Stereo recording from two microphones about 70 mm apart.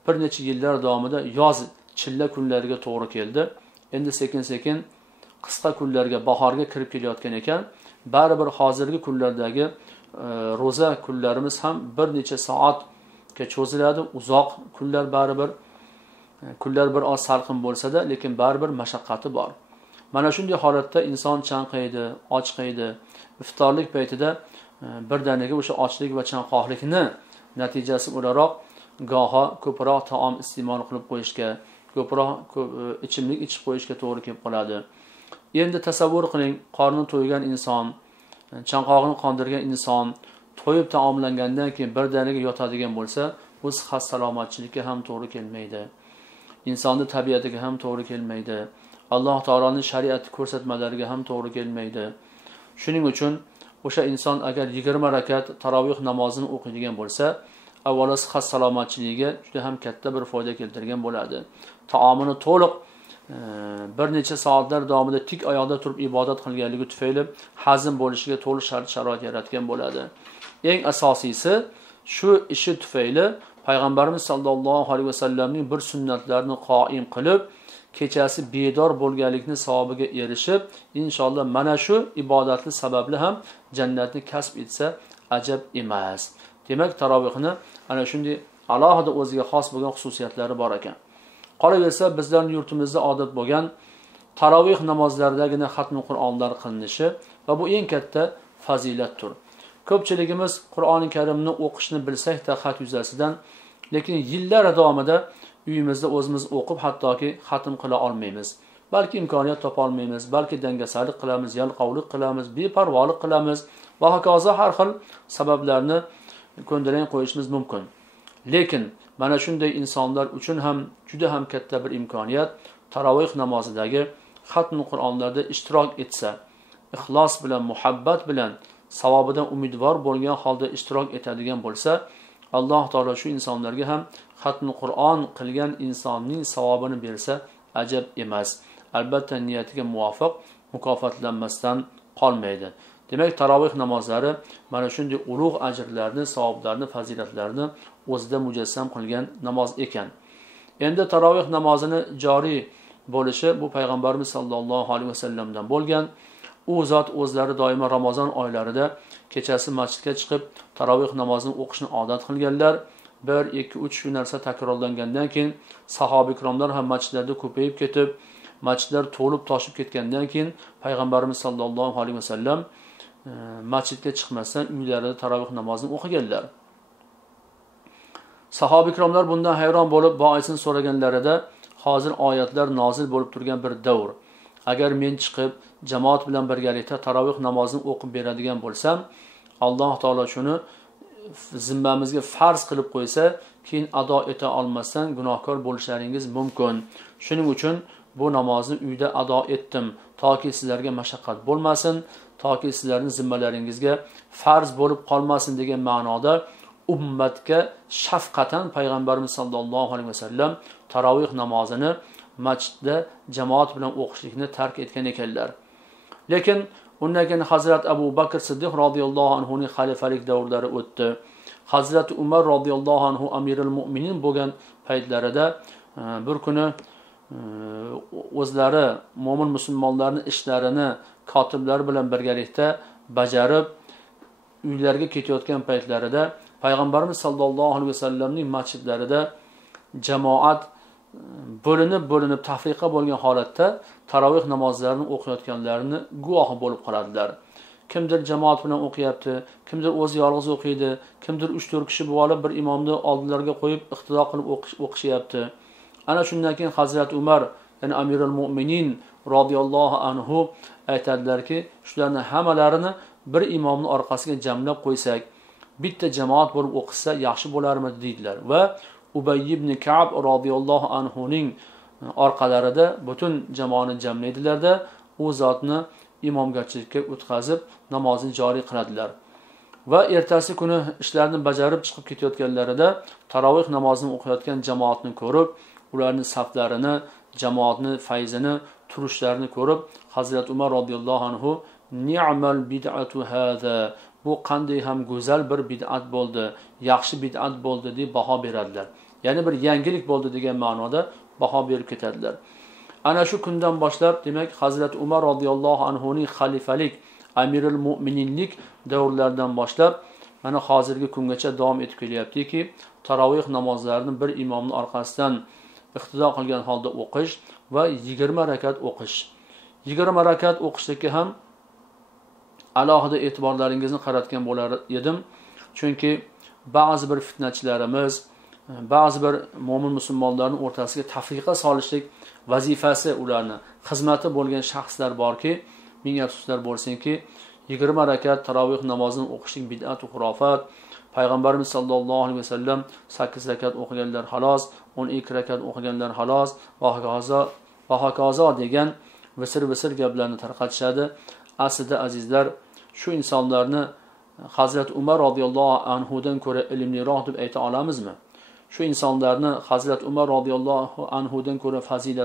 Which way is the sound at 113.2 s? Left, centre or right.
Right.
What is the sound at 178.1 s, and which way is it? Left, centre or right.
Speech, right.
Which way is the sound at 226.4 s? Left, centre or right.
Right.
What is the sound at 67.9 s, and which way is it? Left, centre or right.
Speech, right.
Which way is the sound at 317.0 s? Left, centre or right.
Right.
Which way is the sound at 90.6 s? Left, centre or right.
Right.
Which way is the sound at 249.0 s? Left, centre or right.
Right.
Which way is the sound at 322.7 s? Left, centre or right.
Right.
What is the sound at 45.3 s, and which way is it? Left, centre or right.
Speech, right.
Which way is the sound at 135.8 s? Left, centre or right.
Right.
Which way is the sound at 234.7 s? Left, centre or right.
Right.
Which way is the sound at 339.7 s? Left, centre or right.
Right.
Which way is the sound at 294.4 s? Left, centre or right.
Right.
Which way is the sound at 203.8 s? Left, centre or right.
Right.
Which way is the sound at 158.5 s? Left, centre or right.
Right.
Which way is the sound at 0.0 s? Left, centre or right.
Right.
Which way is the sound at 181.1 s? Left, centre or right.
Right.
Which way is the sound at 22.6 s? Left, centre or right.
Right.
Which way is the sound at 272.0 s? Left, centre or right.
Right.